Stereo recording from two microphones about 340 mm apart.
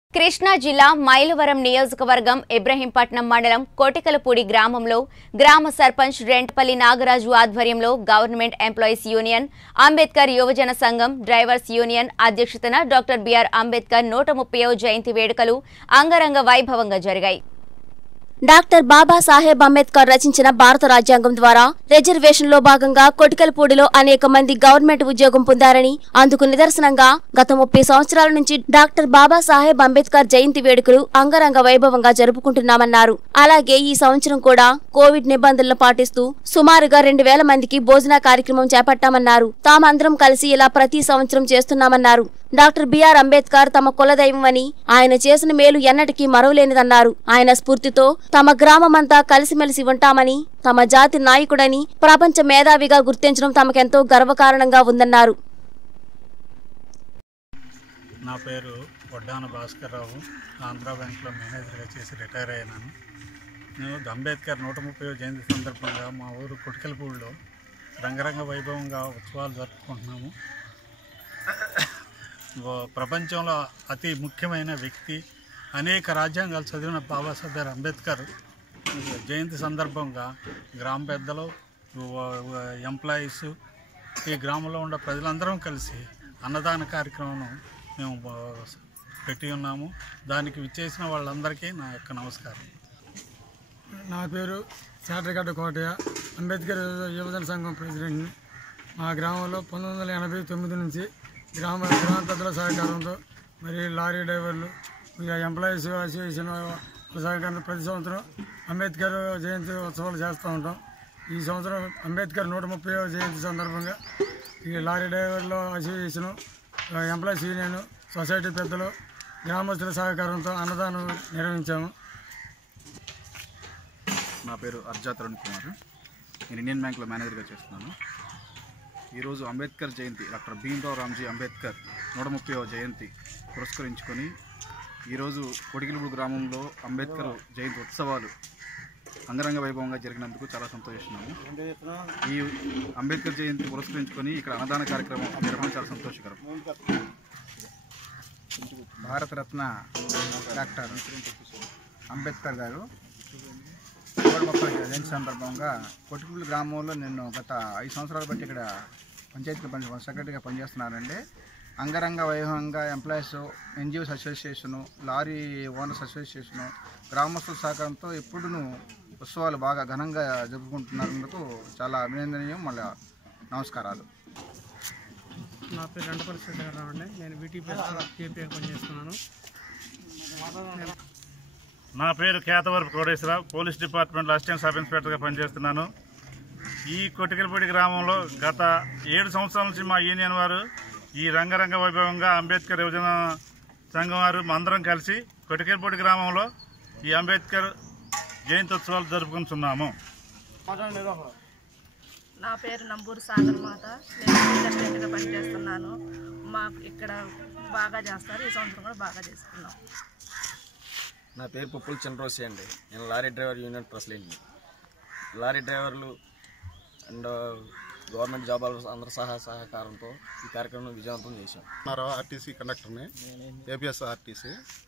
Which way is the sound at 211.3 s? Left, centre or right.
Centre.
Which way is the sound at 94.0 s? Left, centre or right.
Centre.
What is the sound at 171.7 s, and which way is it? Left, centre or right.
Speech, centre.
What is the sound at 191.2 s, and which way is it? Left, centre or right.
Speech, centre.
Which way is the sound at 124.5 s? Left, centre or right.
Centre.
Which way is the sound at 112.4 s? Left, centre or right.
Centre.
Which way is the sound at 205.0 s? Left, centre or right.
Centre.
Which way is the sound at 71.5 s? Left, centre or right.
Centre.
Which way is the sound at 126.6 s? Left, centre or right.
Centre.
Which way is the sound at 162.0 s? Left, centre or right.
Centre.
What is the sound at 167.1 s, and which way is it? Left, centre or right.
Speech, centre.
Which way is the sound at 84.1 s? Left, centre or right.
Centre.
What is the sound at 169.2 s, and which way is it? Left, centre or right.
Speech, centre.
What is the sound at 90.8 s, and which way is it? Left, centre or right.
Speech, centre.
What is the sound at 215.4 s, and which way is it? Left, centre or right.
Speech, centre.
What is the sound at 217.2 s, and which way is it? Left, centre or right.
Speech, centre.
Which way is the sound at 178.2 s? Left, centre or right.
Centre.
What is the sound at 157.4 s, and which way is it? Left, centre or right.
Speech, centre.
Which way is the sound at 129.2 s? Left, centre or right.
Centre.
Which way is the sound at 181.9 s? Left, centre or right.
Centre.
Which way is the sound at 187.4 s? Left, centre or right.
Centre.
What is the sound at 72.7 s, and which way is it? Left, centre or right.
Speech, centre.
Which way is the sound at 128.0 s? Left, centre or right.
Left.